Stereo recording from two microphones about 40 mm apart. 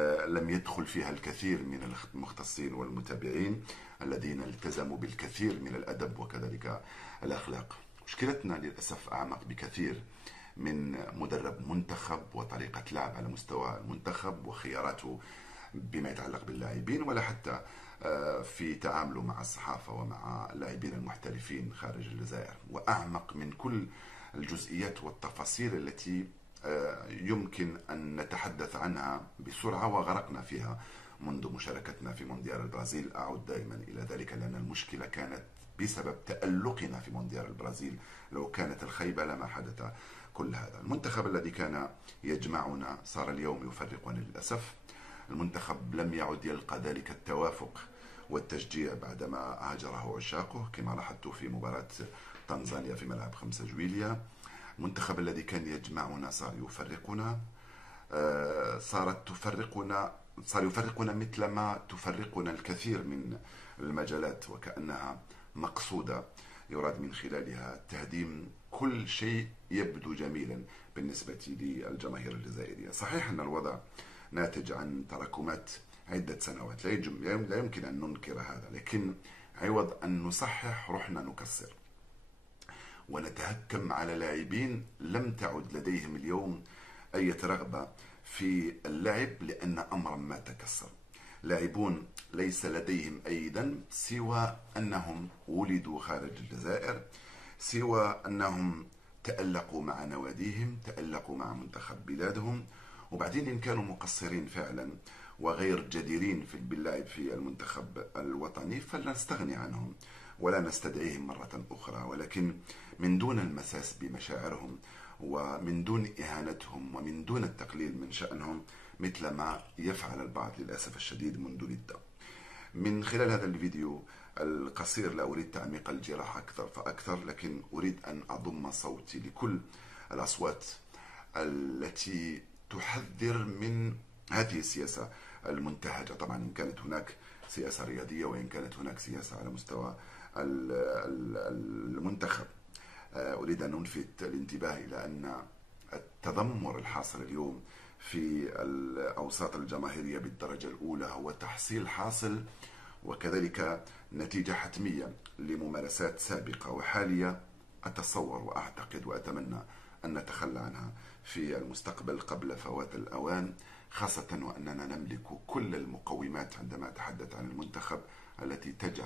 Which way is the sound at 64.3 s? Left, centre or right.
Left.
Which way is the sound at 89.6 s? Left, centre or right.
Centre.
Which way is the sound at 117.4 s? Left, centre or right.
Centre.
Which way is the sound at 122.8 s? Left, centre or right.
Centre.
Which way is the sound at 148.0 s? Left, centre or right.
Left.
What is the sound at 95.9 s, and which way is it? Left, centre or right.
Speech, centre.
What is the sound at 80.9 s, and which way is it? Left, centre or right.
Speech, left.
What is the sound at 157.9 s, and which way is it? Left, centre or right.
Speech, centre.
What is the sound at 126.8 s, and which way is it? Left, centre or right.
Speech, centre.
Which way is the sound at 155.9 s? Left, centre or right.
Centre.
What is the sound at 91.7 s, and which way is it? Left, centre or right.
Speech, centre.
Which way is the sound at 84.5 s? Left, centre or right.
Centre.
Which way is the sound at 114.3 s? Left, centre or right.
Left.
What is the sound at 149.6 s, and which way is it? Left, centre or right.
Speech, left.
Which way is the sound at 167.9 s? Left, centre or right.
Centre.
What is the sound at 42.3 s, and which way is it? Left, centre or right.
Speech, centre.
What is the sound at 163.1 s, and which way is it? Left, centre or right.
Speech, left.